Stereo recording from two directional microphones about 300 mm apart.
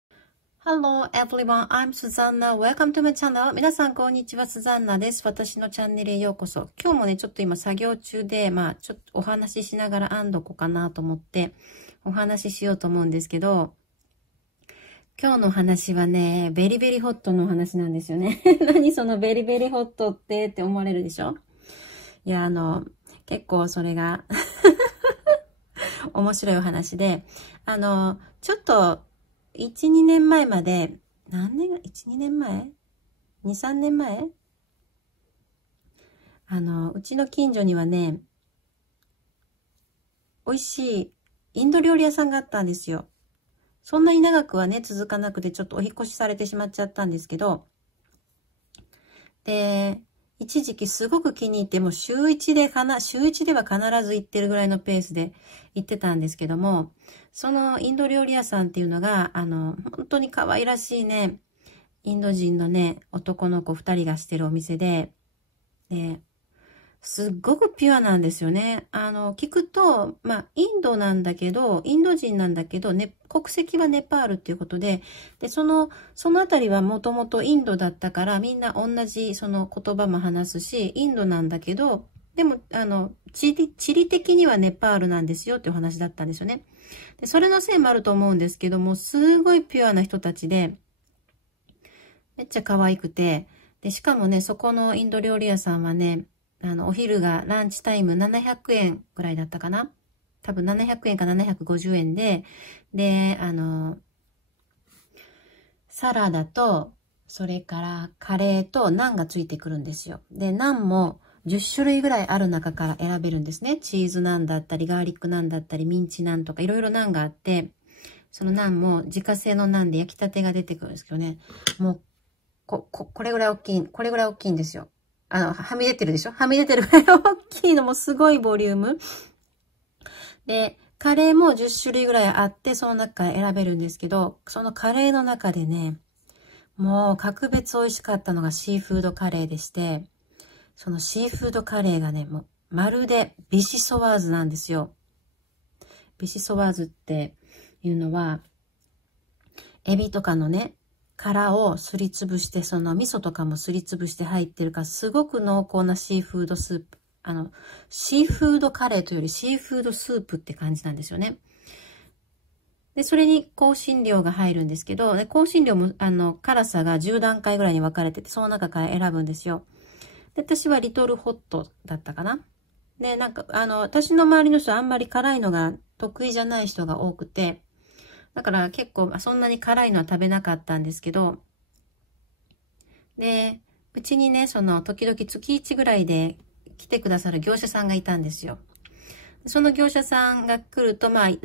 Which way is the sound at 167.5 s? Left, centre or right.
Centre.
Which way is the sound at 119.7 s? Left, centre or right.
Right.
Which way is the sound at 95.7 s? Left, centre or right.
Right.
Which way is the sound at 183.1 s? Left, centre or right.
Right.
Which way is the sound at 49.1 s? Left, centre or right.
Centre.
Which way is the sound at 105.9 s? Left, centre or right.
Right.